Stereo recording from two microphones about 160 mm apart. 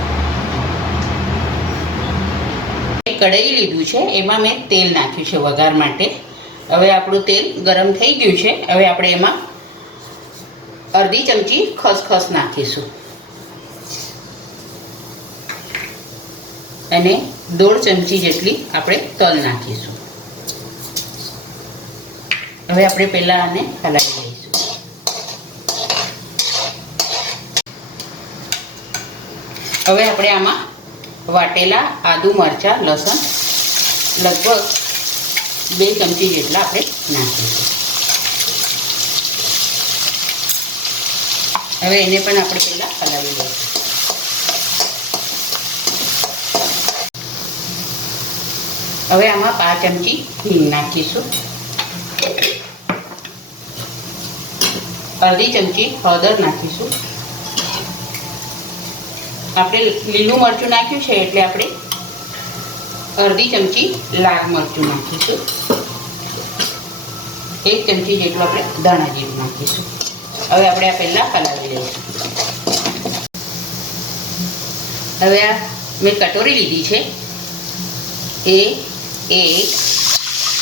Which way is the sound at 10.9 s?
90° right.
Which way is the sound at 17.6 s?
90° right.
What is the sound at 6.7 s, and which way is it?
A woman's voice, 90° right.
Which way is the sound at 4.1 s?
90° right.